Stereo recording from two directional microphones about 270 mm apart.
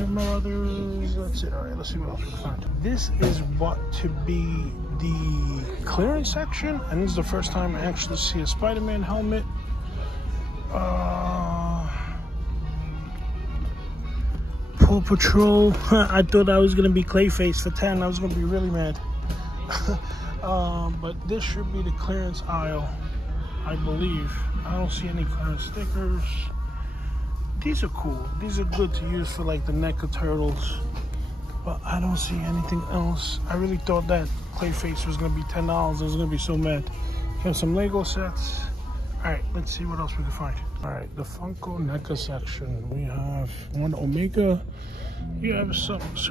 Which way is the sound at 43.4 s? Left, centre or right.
Centre.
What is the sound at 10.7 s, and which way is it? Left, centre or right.
Mantra, centre.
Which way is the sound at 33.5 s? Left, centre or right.
Centre.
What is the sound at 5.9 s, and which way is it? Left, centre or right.
Speech, centre.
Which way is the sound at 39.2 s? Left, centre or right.
Centre.